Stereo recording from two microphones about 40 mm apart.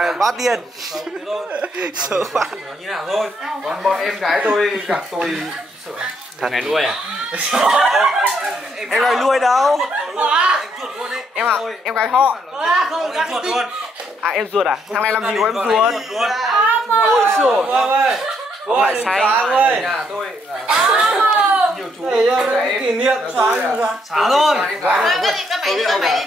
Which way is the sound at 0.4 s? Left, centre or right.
Centre.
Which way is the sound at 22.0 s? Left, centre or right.
Centre.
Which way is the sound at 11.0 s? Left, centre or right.
Centre.